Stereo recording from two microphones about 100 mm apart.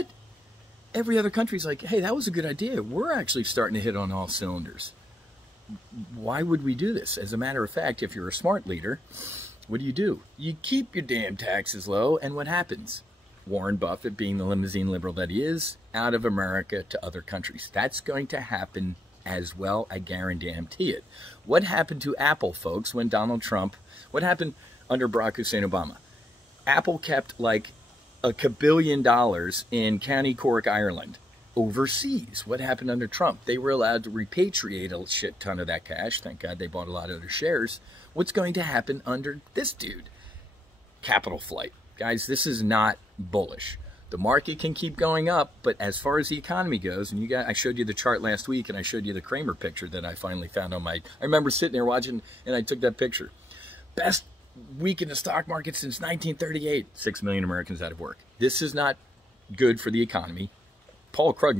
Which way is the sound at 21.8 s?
20° right (ahead or behind).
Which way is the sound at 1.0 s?
15° right (ahead or behind).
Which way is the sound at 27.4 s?
10° right (ahead or behind).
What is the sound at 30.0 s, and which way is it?
Speech, 15° right (ahead or behind).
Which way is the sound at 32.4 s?
15° right (ahead or behind).